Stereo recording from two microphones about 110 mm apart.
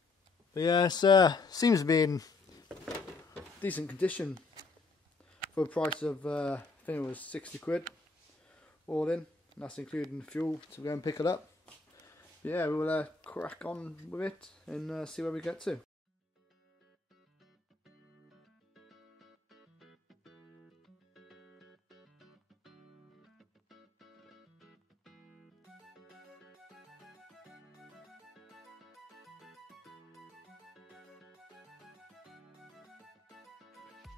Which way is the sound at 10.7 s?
30° left (ahead or behind).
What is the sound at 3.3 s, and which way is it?
Speech, 15° left (ahead or behind).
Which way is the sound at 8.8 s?
10° left (ahead or behind).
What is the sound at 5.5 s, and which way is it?
Speech, 15° left (ahead or behind).